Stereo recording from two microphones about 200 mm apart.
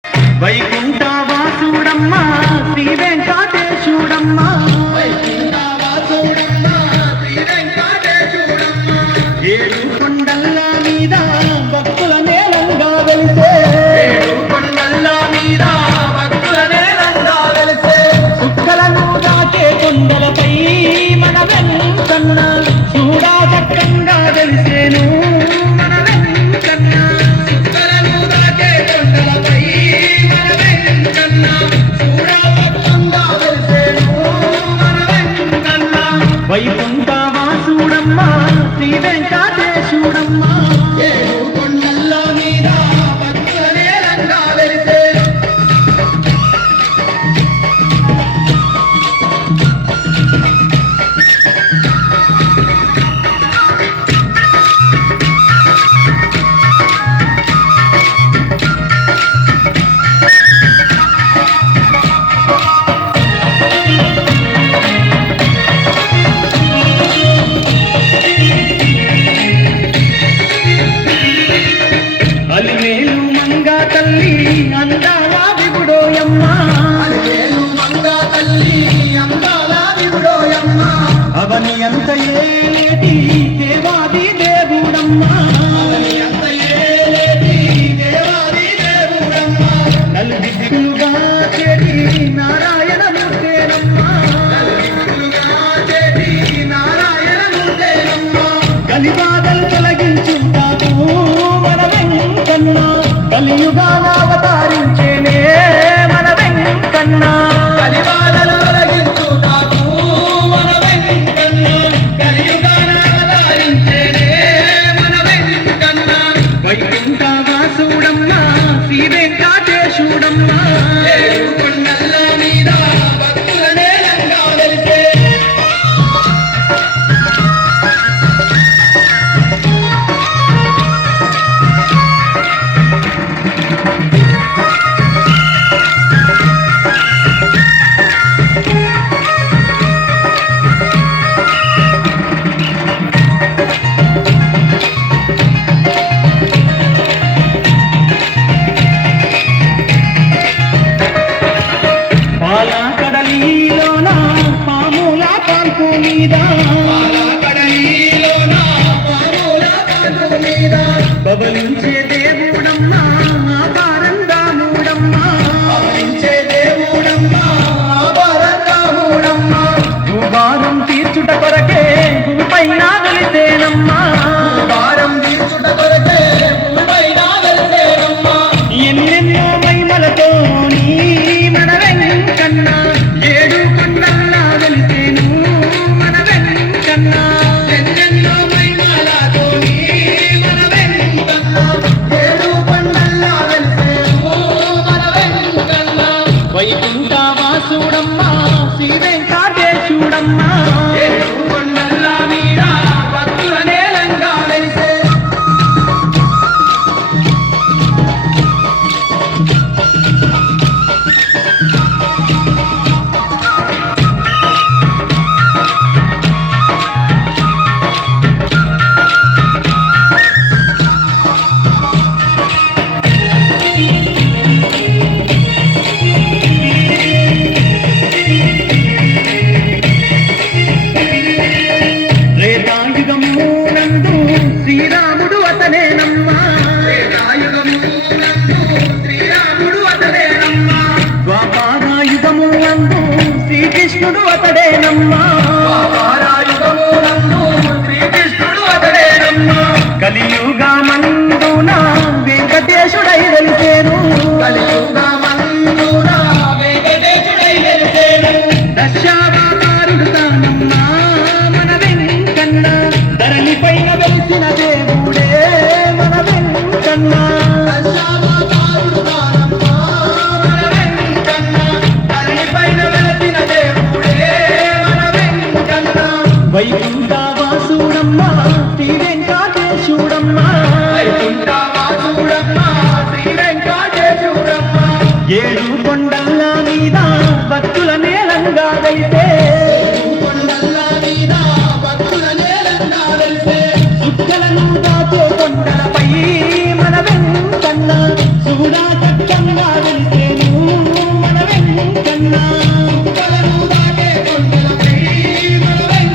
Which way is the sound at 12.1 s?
30° right (ahead or behind).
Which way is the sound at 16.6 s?
10° left (ahead or behind).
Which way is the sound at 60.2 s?
50° right (ahead or behind).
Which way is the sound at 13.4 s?
15° right (ahead or behind).